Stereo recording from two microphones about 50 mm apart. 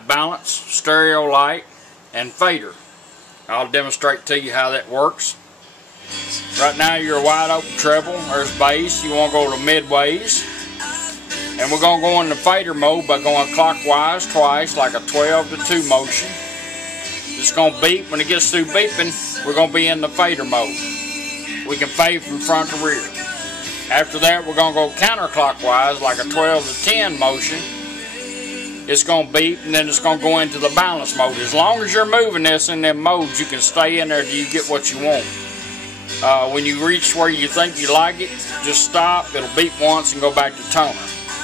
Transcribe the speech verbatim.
balance, stereo light, and fader. I'll demonstrate to you how that works. Right now you're wide open treble, there's bass, you want to go to midways. And we're going to go into fader mode by going clockwise twice, like a twelve to two motion. It's going to beep. When it gets through beeping, we're going to be in the fader mode. We can fade from front to rear. After that, we're going to go counterclockwise, like a twelve to ten motion. It's going to beep, and then it's going to go into the balance mode. As long as you're moving this in them modes, you can stay in there till you get what you want. Uh, when you reach where you think you like it, just stop. It'll beep once and go back to toner.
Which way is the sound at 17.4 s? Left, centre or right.
Left.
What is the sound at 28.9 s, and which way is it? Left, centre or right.
Speech, left.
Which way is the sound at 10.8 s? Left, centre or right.
Centre.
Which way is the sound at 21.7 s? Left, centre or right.
Left.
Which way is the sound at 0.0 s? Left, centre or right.
Left.